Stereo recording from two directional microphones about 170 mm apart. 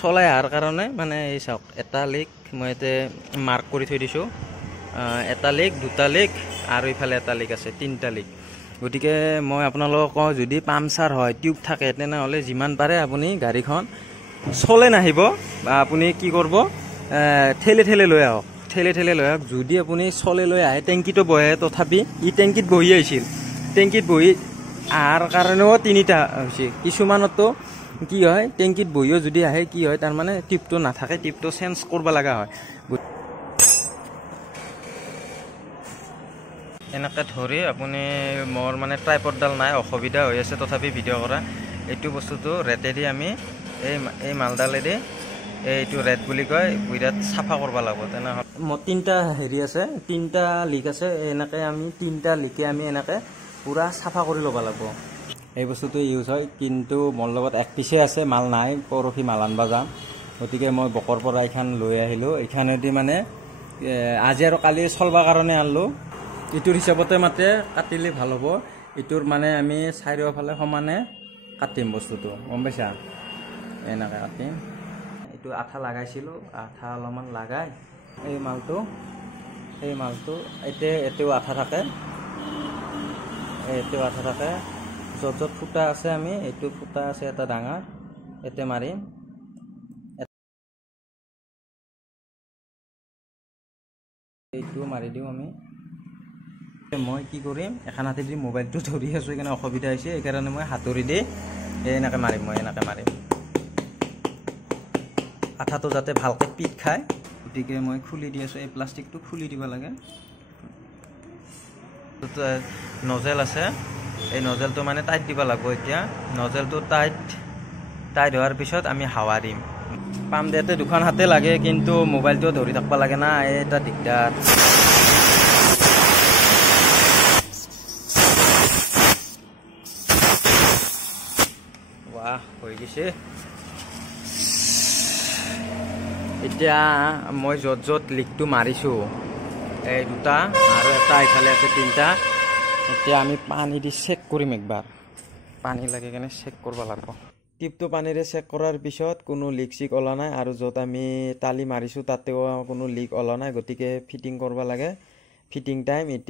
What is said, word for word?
চলাই অহাৰ কাৰণে মানে এই চাওক এটা লিক মই এতে মাৰ্ক কৰি থৈ দিছোঁ এটা লিক দুটা লিক আৰু ইফালে এটা লিক আছে তিনিটা লিক গতিকে মই আপোনালোকক কওঁ যদি পামচাৰ হয় টিউব থাকে তেনেহ'লে যিমান পাৰে আপুনি গাড়ীখন চলে নাহিব বা আপুনি কি কৰিব ঠেলে ঠেলে লৈ আহক ঠেলে ঠেলে লৈ আহক যদি আপুনি চলে লৈ আহে টেংকিটো বহে তথাপি ই টেংকিত বহি আহিছিল টেংকিত বহি অহাৰ কাৰণেও তিনিটা হৈছে কিছুমানতো কি হয় টেংকিত বহিও যদি আহে কি হয় তাৰমানে টিউবটো নাথাকে টিউবটো চেঞ্জ কৰিব লগা হয় এনেকৈ ধৰি আপুনি মোৰ মানে ট্ৰাইপডডাল নাই অসুবিধা হৈ আছে তথাপি ভিডিঅ' কৰা এইটো বস্তুটো ৰেটেদি আমি এই এই মালডালেদি এইটো ৰেট বুলি কয় বিৰাট চাফা কৰিব লাগিব তেনেহ'লে মোৰ তিনিটা হেৰি আছে তিনিটা লিক আছে এনেকৈ আমি তিনিটা লিকে আমি এনেকৈ পুৰা চাফা কৰি ল'ব লাগিব এই বস্তুটো ইউজ হয় কিন্তু মোৰ লগত এক পিছে আছে মাল নাই পৰহি মাল আনবা যাম গতিকে মই বকৰ পৰা এইখন লৈ আহিলোঁ এইখনেদি মানে আজি আৰু কালি চলবৰ কাৰণে আনিলোঁ ইটোৰ হিচাপতে মাতে কাটিলে ভাল হ'ব ইটোৰ মানে আমি চাৰিওফালে সমানে কাটিম বস্তুটো গম পাইছা এনেকৈ কাটিম এইটো আঠা লগাইছিলোঁ আঠা অলপমান লগাই এই মালটো এই মালটো এতিয়া এতেও আঠা থাকে এতেও আঠা থাকে য'ত য'ত ফুটা আছে আমি এইটো ফুটা আছে এটা ডাঙৰ এতে মাৰিম এইটো মাৰি দিওঁ আমি মই কি কৰিম এখন হাতেদি মোবাইলটো ধৰি আছোঁ সেইকাৰণে অসুবিধা হৈছে সেইকাৰণে মই হাতৰি দি এনেকৈ মাৰিম মই এনেকৈ মাৰিম আঠাটো যাতে ভালকৈ পিট খায় গতিকে মই খুলি দি আছোঁ এই প্লাষ্টিকটো খুলি দিব লাগে নজেল আছে এই নজেলটো মানে টাইট দিব লাগিব এতিয়া নজেলটো টাইট টাইট হোৱাৰ পিছত আমি হাৱা দিম পাম দিয়াতে দুখন হাতে লাগে কিন্তু মোবাইলটো ধৰি থাকিব লাগে না এটা দিগদাৰ হৈ গৈছে এতিয়া মই য'ত য'ত লিকটো মাৰিছোঁ এই দুটা আৰু এটা ইফালে আছে তিনিটা এতিয়া আমি পানী দি চেক কৰিম একবাৰ পানী লাগি কেনে চেক কৰিব লাগিব টিপটো পানীৰে চেক কৰাৰ পিছত কোনো লিক চিক ওলা নাই আৰু য'ত আমি তালি মাৰিছোঁ তাতেও কোনো লিক ওলা নাই গতিকে ফিটিং কৰিব লাগে ফিটিং টাইম এতিয়া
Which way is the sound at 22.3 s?
20° right (ahead or behind).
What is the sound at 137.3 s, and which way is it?
Speech, 5° right (ahead or behind).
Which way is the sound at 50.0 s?
35° right (ahead or behind).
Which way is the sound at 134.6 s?
15° right (ahead or behind).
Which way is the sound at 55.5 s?
45° right (ahead or behind).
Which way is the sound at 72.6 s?
60° right (ahead or behind).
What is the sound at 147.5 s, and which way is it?
A man's voice, 40° left (ahead or behind).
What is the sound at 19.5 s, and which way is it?
Speech, 25° right (ahead or behind).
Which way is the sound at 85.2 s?
35° right (ahead or behind).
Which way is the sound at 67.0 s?
75° right (ahead or behind).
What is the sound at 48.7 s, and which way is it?
Speech, 35° right (ahead or behind).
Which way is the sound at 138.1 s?
20° right (ahead or behind).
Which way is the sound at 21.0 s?
5° right (ahead or behind).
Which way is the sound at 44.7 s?
15° right (ahead or behind).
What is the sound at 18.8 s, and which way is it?
Speech, centre (ahead or behind).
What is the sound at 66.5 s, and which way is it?
Speech, 75° right (ahead or behind).